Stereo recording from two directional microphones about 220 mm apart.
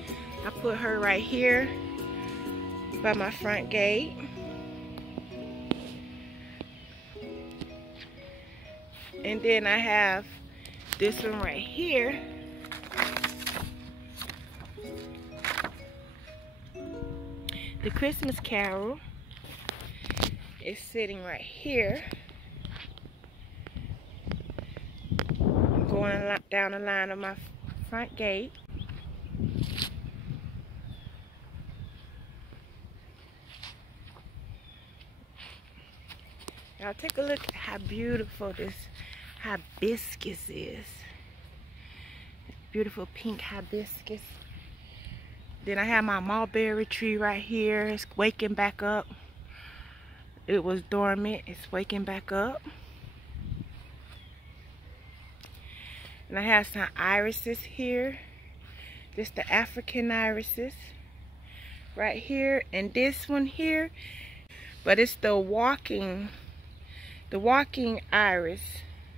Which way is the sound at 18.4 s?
5° left (ahead or behind).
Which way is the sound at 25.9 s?
5° left (ahead or behind).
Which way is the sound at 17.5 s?
5° left (ahead or behind).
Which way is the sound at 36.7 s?
10° left (ahead or behind).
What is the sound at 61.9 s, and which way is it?
Speech, centre (ahead or behind).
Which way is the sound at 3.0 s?
Centre (ahead or behind).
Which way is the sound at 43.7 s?
10° right (ahead or behind).